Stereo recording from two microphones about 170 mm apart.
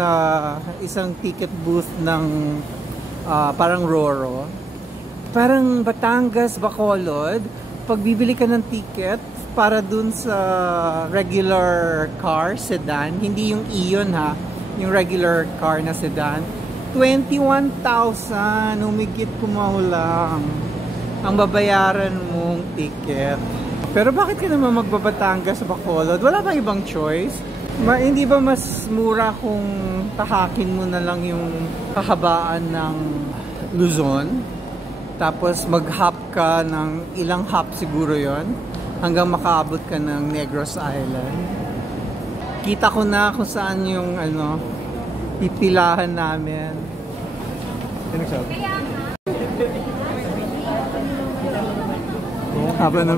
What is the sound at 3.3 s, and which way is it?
Speech, 15° right (ahead or behind).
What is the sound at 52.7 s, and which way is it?
Speech, 15° left (ahead or behind).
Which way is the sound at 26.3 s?
Centre (ahead or behind).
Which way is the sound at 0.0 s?
20° right (ahead or behind).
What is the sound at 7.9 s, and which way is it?
Speech, 15° right (ahead or behind).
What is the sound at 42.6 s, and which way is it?
Speech, 10° right (ahead or behind).